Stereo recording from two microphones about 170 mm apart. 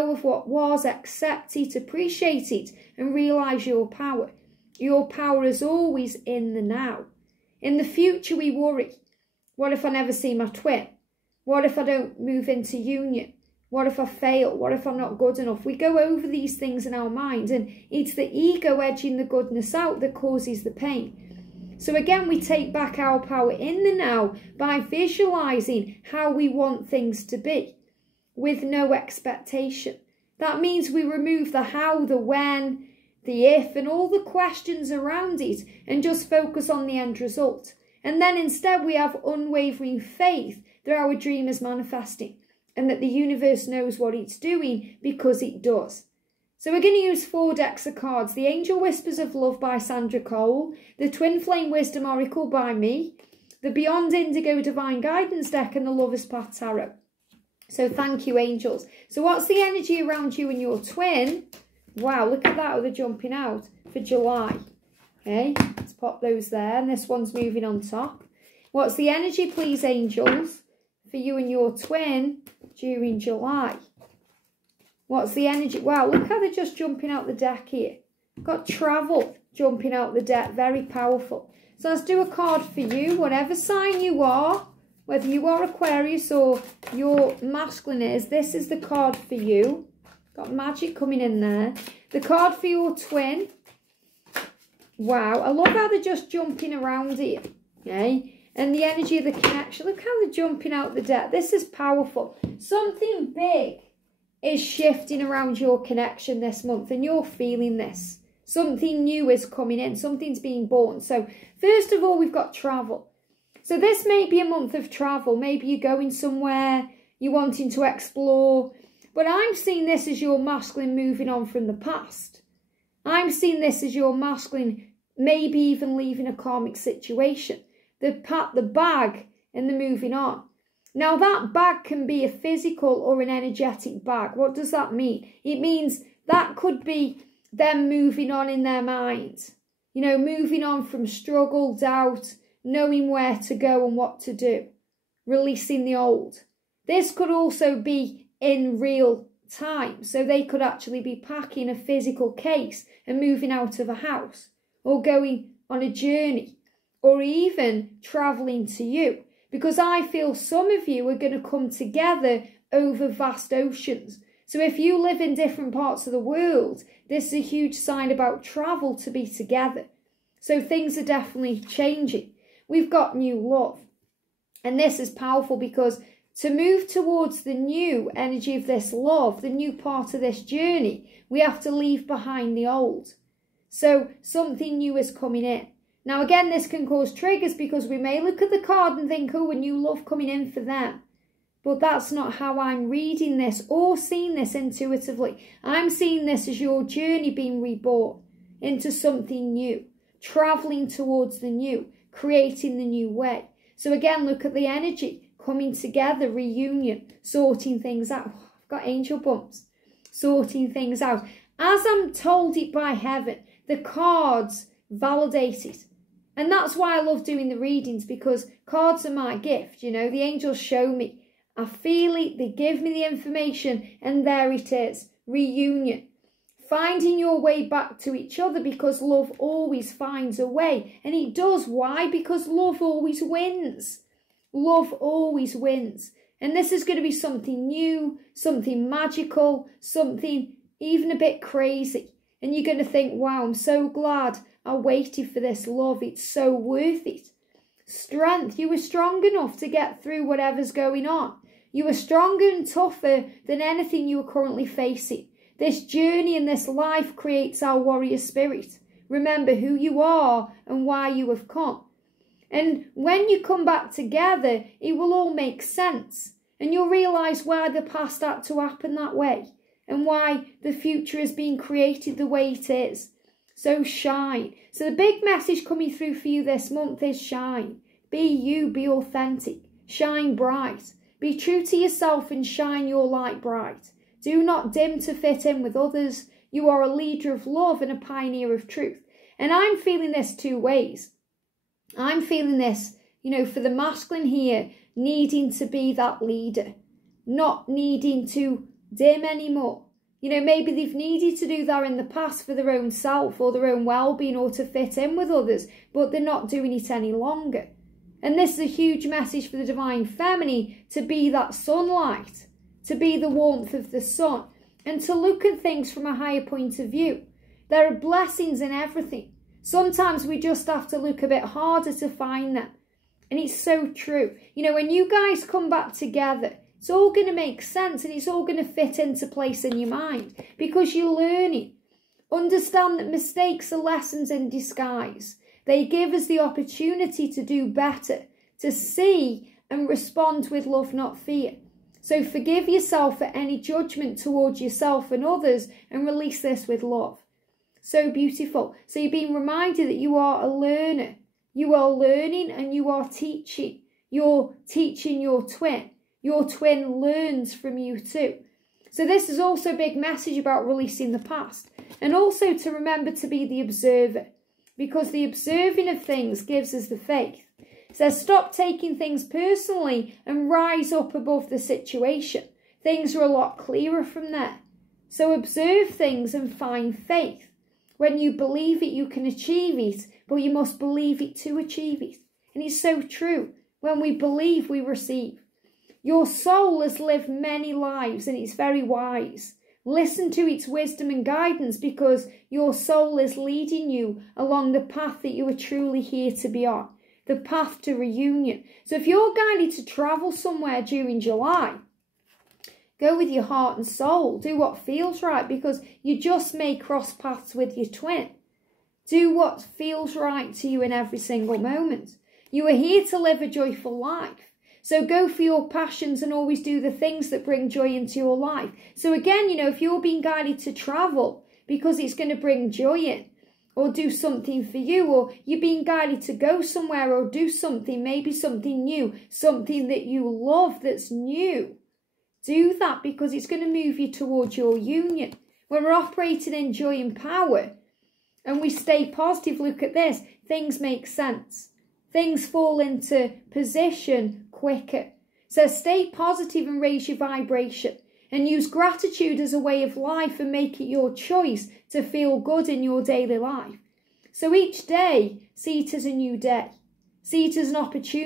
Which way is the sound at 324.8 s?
10° left (ahead or behind).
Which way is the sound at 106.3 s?
5° right (ahead or behind).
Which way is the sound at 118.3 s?
20° right (ahead or behind).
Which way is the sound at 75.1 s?
Centre (ahead or behind).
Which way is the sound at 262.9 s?
20° right (ahead or behind).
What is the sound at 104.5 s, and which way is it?
A woman's voice, 5° left (ahead or behind).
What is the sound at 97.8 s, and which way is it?
A woman's voice, 5° left (ahead or behind).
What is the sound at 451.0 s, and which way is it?
A woman's voice, 5° left (ahead or behind).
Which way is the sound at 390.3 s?
5° left (ahead or behind).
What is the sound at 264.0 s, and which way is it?
A woman's voice, 10° left (ahead or behind).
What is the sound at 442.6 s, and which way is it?
A woman's voice, 5° left (ahead or behind).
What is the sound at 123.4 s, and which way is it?
A woman's voice, centre (ahead or behind).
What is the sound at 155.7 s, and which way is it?
A woman's voice, 5° left (ahead or behind).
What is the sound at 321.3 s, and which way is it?
A woman's voice, 5° left (ahead or behind).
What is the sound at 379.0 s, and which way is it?
A woman's voice, 5° left (ahead or behind).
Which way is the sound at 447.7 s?
5° left (ahead or behind).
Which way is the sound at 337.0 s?
15° right (ahead or behind).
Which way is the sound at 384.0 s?
5° left (ahead or behind).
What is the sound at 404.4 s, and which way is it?
A woman's voice, 5° left (ahead or behind).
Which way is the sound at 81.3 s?
20° right (ahead or behind).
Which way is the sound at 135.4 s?
5° left (ahead or behind).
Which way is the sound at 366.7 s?
10° right (ahead or behind).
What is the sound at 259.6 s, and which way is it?
A woman's voice, centre (ahead or behind).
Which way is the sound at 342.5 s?
20° right (ahead or behind).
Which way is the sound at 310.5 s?
5° left (ahead or behind).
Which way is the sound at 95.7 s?
5° left (ahead or behind).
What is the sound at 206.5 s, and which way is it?
Speech, 5° left (ahead or behind).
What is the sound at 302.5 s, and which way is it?
Speech, centre (ahead or behind).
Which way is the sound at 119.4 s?
Centre (ahead or behind).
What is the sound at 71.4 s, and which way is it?
Speech, 10° right (ahead or behind).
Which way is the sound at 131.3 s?
5° left (ahead or behind).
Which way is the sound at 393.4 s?
10° left (ahead or behind).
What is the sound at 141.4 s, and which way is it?
Speech, 20° right (ahead or behind).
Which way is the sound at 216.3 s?
5° left (ahead or behind).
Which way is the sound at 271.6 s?
5° left (ahead or behind).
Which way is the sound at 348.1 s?
Centre (ahead or behind).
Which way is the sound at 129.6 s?
5° left (ahead or behind).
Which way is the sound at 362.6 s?
10° right (ahead or behind).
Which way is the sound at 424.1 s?
5° left (ahead or behind).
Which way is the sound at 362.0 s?
5° left (ahead or behind).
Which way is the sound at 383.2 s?
Centre (ahead or behind).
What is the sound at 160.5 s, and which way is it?
A woman's voice, centre (ahead or behind).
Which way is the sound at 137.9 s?
Centre (ahead or behind).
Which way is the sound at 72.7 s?
5° left (ahead or behind).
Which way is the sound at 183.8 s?
Centre (ahead or behind).